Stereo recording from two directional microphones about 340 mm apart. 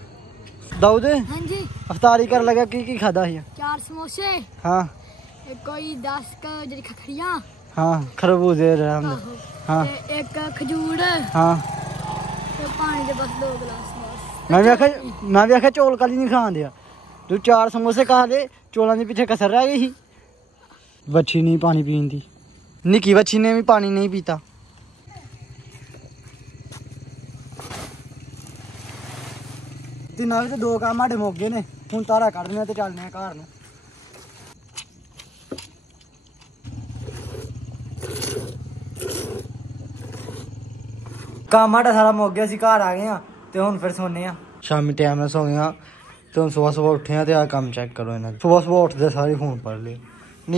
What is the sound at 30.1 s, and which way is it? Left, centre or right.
Speech, centre.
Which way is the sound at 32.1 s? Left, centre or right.
Centre.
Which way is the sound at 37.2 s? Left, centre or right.
Centre.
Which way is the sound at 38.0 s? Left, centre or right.
Centre.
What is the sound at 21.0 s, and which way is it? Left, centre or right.
Speech, centre.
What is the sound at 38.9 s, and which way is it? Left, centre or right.
Vehicle, centre.